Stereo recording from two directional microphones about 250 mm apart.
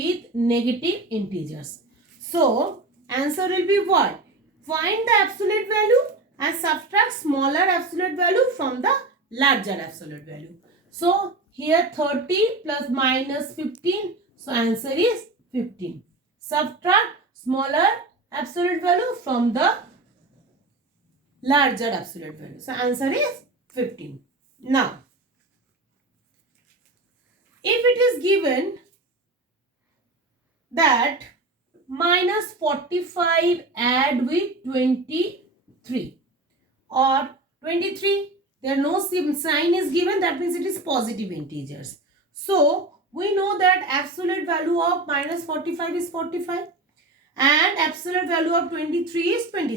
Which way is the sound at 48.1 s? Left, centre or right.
Centre.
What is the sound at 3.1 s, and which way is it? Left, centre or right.
A woman's voice, centre.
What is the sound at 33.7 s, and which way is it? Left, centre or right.
Speech, centre.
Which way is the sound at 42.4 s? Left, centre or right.
Centre.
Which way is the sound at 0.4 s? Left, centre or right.
Centre.